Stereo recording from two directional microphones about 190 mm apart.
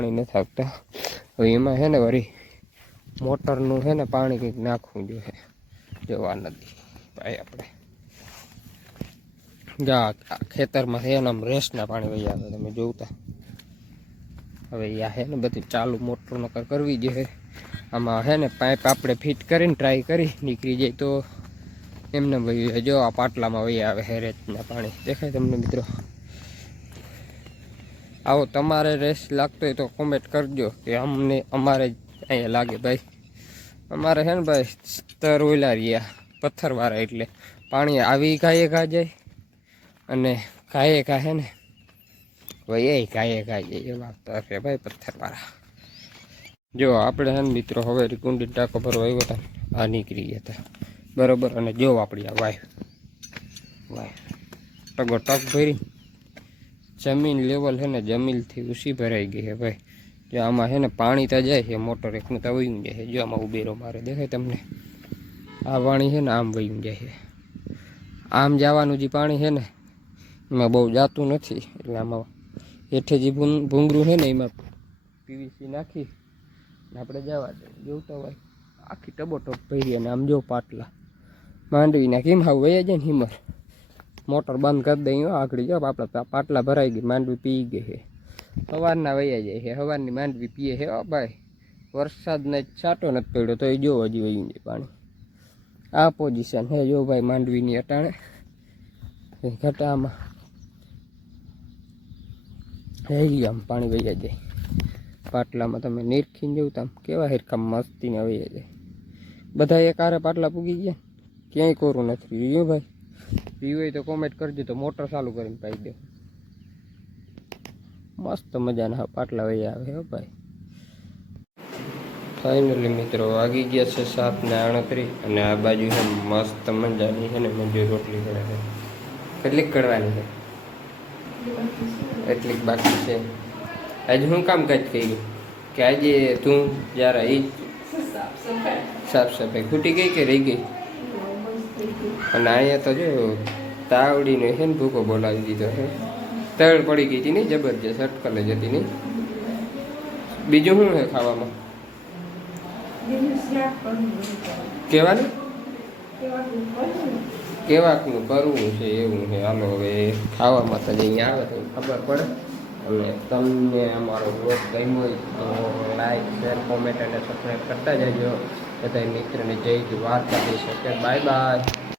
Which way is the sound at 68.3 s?
5° left (ahead or behind).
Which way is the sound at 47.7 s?
10° left (ahead or behind).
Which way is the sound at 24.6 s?
15° left (ahead or behind).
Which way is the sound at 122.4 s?
25° left (ahead or behind).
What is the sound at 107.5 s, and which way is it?
Speech, 10° left (ahead or behind).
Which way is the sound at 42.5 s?
5° right (ahead or behind).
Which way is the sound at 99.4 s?
35° left (ahead or behind).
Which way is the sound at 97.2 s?
50° left (ahead or behind).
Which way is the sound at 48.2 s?
Centre (ahead or behind).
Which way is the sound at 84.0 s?
30° left (ahead or behind).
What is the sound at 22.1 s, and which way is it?
Speech, centre (ahead or behind).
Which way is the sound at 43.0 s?
Centre (ahead or behind).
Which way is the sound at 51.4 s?
15° right (ahead or behind).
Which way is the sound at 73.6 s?
25° right (ahead or behind).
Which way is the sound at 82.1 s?
40° left (ahead or behind).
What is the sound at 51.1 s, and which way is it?
Speech, centre (ahead or behind).